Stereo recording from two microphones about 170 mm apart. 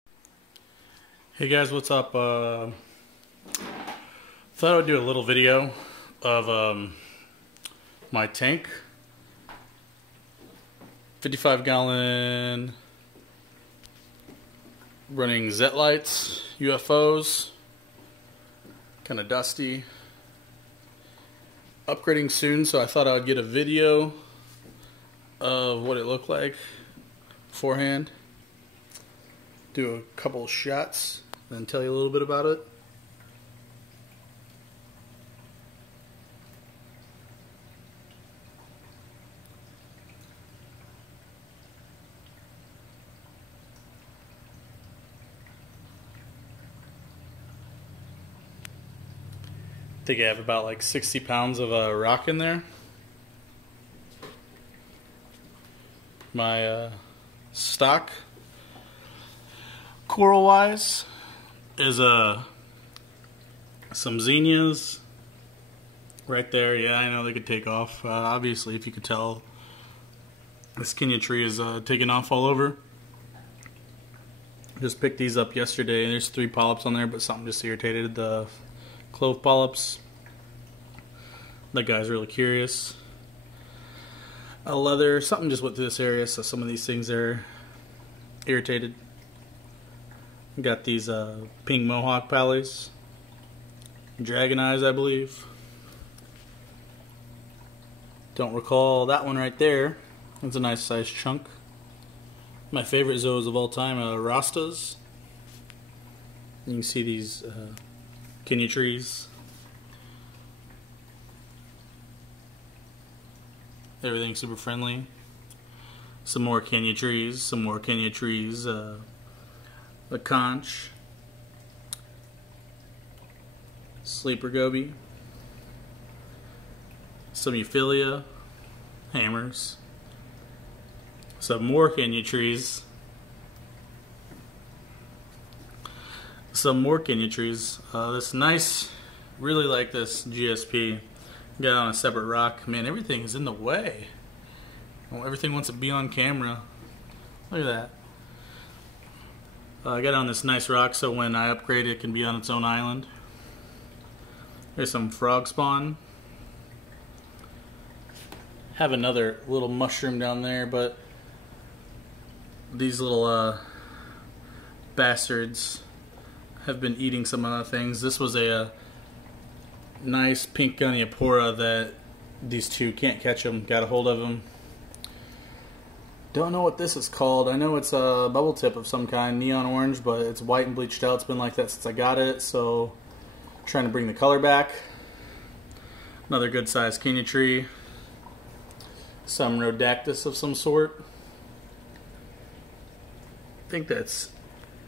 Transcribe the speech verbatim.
Hey guys, what's up? Uh, thought I would do a little video of um, my tank. fifty-five gallon, running Zetlites, U F Os, kind of dusty. Upgrading soon, so I thought I would get a video of what it looked like beforehand. Do a couple of shots, then tell you a little bit about it. I think I have about like sixty pounds of uh, rock in there. My uh, stock coral wise is uh, some zinnias right there. Yeah, I know they could take off. Uh, obviously, if you could tell, the skinia tree is uh, taking off all over. Just picked these up yesterday. There's three polyps on there, but something just irritated the clove polyps. That guy's really curious. A leather, something just went through this area, so some of these things are irritated. Got these uh, pink mohawk pallies, dragon eyes, I believe. Don't recall that one right there. That's a nice sized chunk. My favorite zoas of all time are Rastas. You can see these uh, skinia trees. Everything's super friendly. Some more skinia trees, some more skinia trees. Uh, the conch, sleeper goby, some Euphyllia, hammers, some more skinia trees, some more skinia trees. Uh, this nice, really like this G S P. Got it on a separate rock. Man, everything is in the way. Well, everything wants to be on camera. Look at that. Uh, I got it on this nice rock, so when I upgrade it, it can be on its own island. There's some frog spawn. Have another little mushroom down there, but these little uh, bastards have been eating some other things. This was a, a nice pink Goniopora that these two can't catch them. Got a hold of them. Don't know what this is called. I know it's a bubble tip of some kind, neon orange, but it's white and bleached out. It's been like that since I got it, so I'm trying to bring the color back. Another good sized skinia tree. Some Rhodactis of some sort. I think that's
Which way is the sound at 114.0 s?
30° left (ahead or behind).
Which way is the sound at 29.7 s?
15° left (ahead or behind).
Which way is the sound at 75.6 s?
30° left (ahead or behind).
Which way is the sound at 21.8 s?
20° left (ahead or behind).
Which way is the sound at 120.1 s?
25° left (ahead or behind).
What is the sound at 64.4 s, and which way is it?
Speech, 40° left (ahead or behind).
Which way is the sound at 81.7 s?
20° left (ahead or behind).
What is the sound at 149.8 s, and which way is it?
Speech, 30° left (ahead or behind).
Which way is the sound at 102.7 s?
30° left (ahead or behind).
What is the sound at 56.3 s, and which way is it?
Speech, 25° left (ahead or behind).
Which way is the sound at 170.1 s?
30° left (ahead or behind).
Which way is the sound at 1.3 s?
35° left (ahead or behind).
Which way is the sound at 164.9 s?
20° left (ahead or behind).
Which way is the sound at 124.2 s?
25° left (ahead or behind).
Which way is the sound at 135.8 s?
30° left (ahead or behind).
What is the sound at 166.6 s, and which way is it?
Speech, 20° left (ahead or behind).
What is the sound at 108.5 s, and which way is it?
Speech, 35° left (ahead or behind).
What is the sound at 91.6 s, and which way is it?
Speech, 20° left (ahead or behind).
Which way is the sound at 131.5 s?
35° left (ahead or behind).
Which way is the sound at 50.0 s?
15° left (ahead or behind).